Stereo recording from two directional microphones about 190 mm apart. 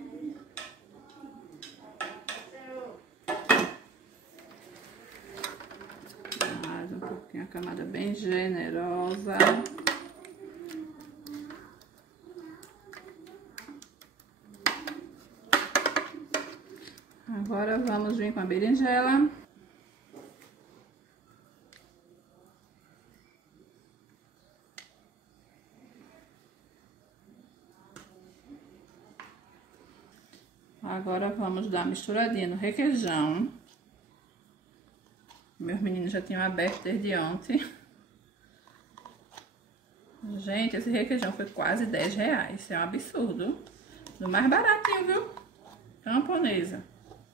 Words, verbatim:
Mais um pouquinho, a camada bem generosa. Agora vamos vir com a berinjela. Agora vamos dar uma misturadinha no requeijão. Meus meninos já tinham aberto desde ontem. Gente, esse requeijão foi quase dez reais. Isso é um absurdo. Do mais baratinho, viu? Camponesa.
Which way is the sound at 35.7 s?
50° left (ahead or behind).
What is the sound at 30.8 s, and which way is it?
Speech, 40° left (ahead or behind).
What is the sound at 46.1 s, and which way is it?
Speech, 45° left (ahead or behind).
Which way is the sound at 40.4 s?
50° left (ahead or behind).